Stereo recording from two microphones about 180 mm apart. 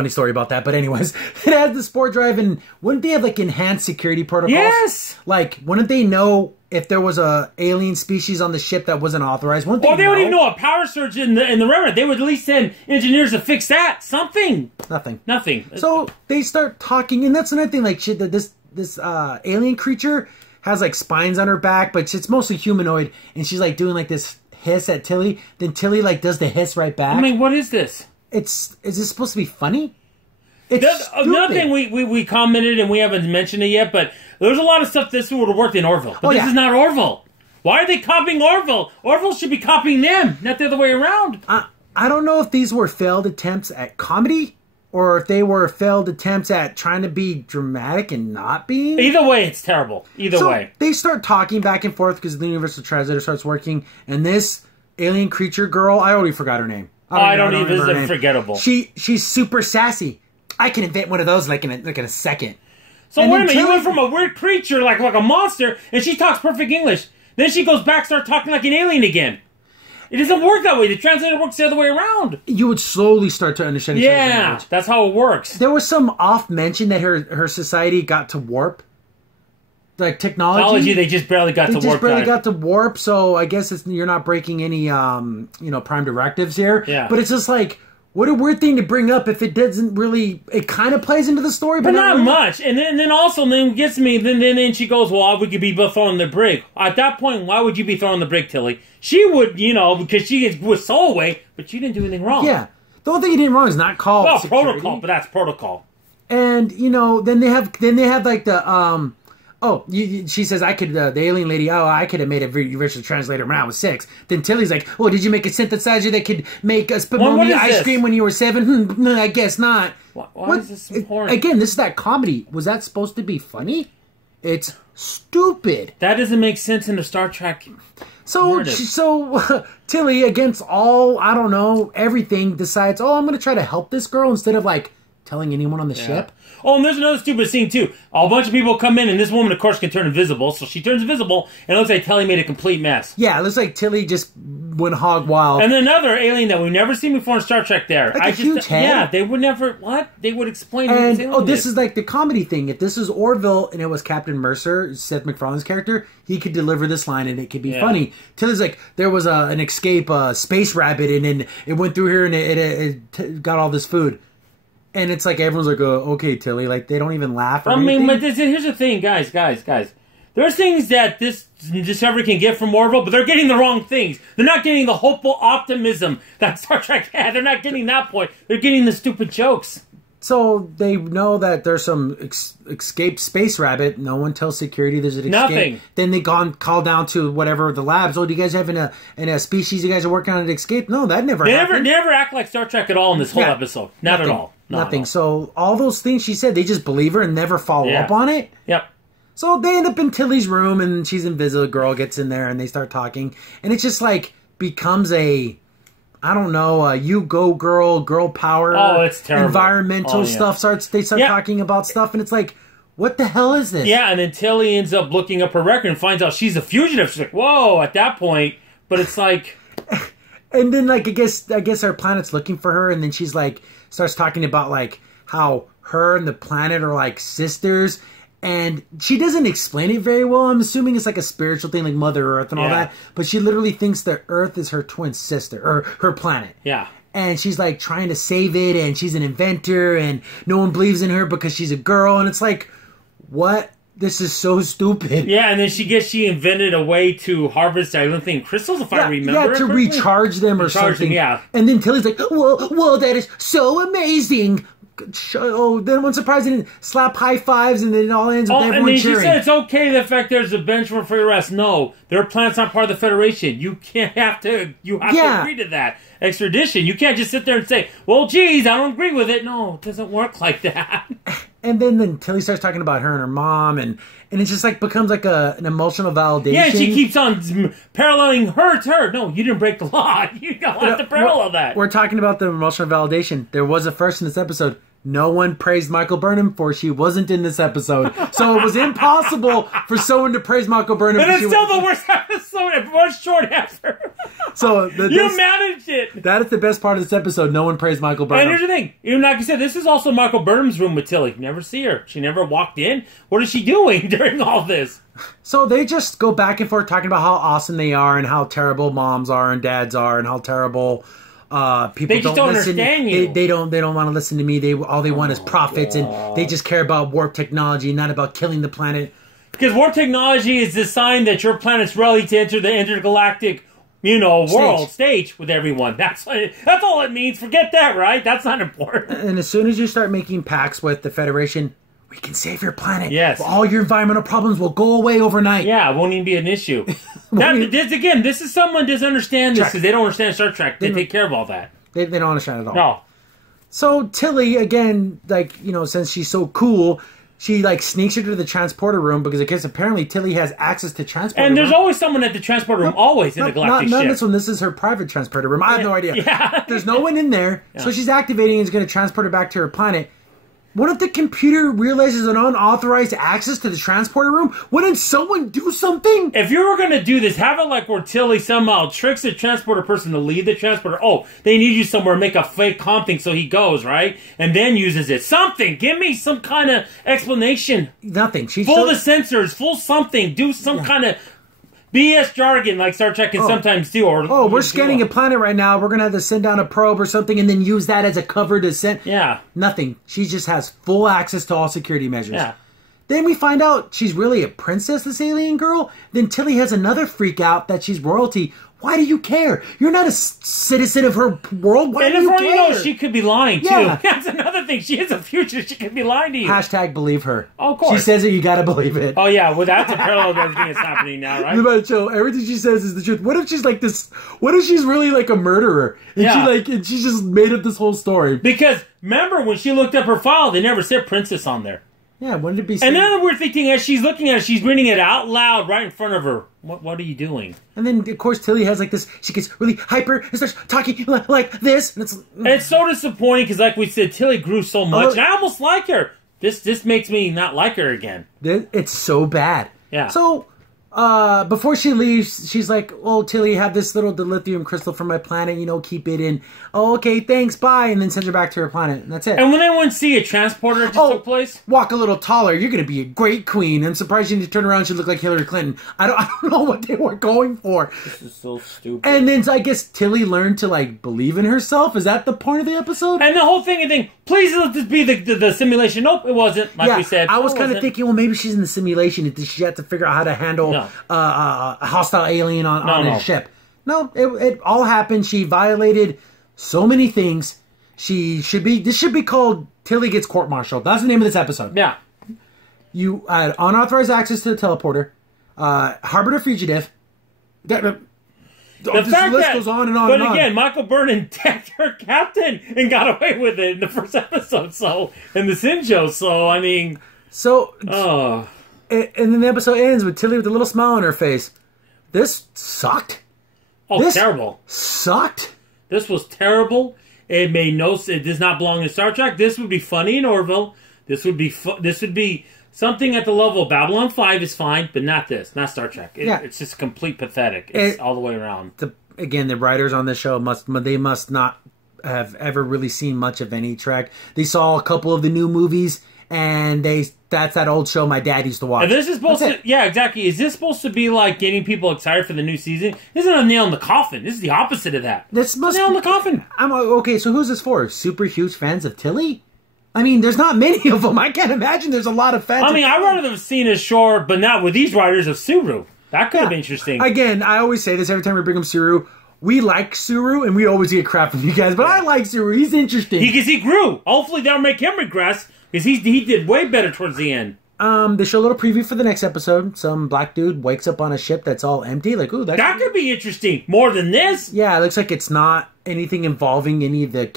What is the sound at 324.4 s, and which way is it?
Speech, 20° left (ahead or behind).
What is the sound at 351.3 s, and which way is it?
Speech, 45° left (ahead or behind).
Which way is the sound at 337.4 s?
45° left (ahead or behind).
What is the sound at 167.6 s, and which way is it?
Speech, 50° left (ahead or behind).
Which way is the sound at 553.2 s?
45° left (ahead or behind).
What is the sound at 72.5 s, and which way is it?
Speech, 25° left (ahead or behind).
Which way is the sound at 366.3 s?
45° left (ahead or behind).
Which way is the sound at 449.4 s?
45° left (ahead or behind).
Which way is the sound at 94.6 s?
45° left (ahead or behind).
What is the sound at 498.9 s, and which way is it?
Speech, 15° left (ahead or behind).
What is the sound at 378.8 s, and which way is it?
Speech, 45° left (ahead or behind).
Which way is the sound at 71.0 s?
45° left (ahead or behind).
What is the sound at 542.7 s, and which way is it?
Speech, 45° left (ahead or behind).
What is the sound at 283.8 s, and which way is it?
Speech, 15° left (ahead or behind).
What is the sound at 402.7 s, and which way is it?
Speech, 45° left (ahead or behind).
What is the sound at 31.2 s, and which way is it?
Speech, 45° left (ahead or behind).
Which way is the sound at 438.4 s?
15° left (ahead or behind).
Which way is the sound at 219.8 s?
15° left (ahead or behind).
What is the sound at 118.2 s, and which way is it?
Speech, 20° left (ahead or behind).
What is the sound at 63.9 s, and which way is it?
Speech, 45° left (ahead or behind).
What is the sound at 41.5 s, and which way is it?
Speech, 15° left (ahead or behind).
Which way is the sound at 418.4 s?
45° left (ahead or behind).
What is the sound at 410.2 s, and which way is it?
Speech, 20° left (ahead or behind).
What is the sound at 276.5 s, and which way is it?
Speech, 45° left (ahead or behind).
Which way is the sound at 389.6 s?
20° left (ahead or behind).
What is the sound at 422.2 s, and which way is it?
Speech, 25° left (ahead or behind).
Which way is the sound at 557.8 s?
10° left (ahead or behind).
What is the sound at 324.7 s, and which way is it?
Speech, 45° left (ahead or behind).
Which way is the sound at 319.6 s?
40° left (ahead or behind).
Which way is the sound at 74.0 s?
50° left (ahead or behind).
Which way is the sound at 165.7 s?
20° left (ahead or behind).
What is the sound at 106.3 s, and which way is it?
Speech, 20° left (ahead or behind).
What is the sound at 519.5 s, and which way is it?
Speech, 20° left (ahead or behind).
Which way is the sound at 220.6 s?
15° left (ahead or behind).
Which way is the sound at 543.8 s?
45° left (ahead or behind).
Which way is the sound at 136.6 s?
45° left (ahead or behind).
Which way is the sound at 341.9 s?
20° left (ahead or behind).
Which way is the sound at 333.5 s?
15° left (ahead or behind).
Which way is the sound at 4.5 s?
50° left (ahead or behind).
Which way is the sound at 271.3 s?
15° left (ahead or behind).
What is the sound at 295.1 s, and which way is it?
A man's voice, 45° left (ahead or behind).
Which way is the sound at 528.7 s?
45° left (ahead or behind).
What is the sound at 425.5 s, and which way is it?
Speech, 45° left (ahead or behind).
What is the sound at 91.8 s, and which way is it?
A man's voice, 45° left (ahead or behind).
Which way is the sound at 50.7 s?
15° left (ahead or behind).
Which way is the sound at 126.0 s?
45° left (ahead or behind).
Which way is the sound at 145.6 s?
45° left (ahead or behind).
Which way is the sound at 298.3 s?
50° left (ahead or behind).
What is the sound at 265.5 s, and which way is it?
Speech, 45° left (ahead or behind).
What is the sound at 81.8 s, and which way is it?
Speech, 20° left (ahead or behind).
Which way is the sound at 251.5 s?
20° left (ahead or behind).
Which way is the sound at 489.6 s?
25° left (ahead or behind).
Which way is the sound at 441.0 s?
20° left (ahead or behind).